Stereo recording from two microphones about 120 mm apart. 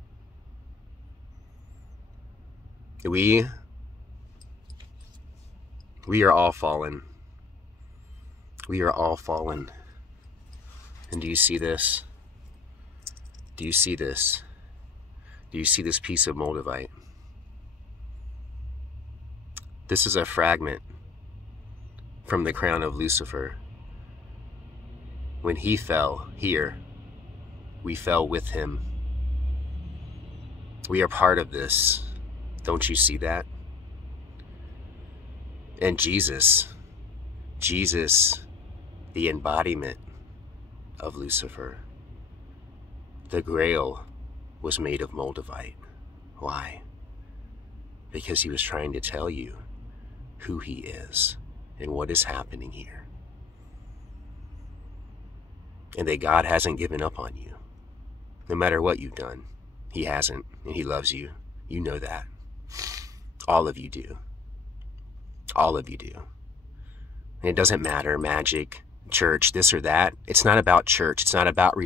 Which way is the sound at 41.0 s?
15° right (ahead or behind).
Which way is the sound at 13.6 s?
15° right (ahead or behind).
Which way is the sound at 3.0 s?
20° right (ahead or behind).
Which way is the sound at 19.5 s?
20° right (ahead or behind).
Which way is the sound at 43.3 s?
15° right (ahead or behind).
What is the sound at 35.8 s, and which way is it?
Speech, 15° right (ahead or behind).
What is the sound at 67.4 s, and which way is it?
Speech, 15° right (ahead or behind).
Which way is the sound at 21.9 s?
15° right (ahead or behind).